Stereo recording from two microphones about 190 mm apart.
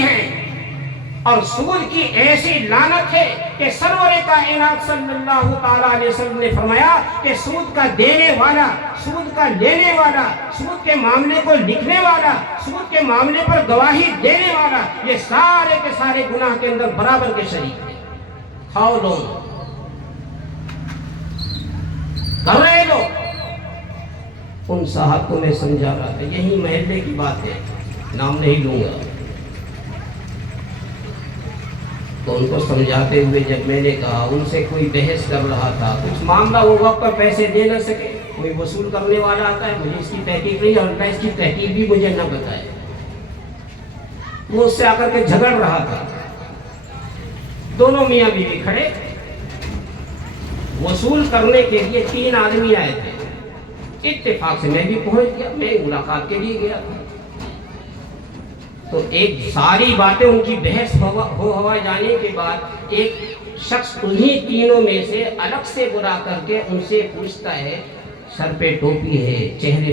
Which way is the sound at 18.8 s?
20° left (ahead or behind).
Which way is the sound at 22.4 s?
20° left (ahead or behind).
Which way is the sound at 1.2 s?
20° left (ahead or behind).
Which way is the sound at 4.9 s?
20° left (ahead or behind).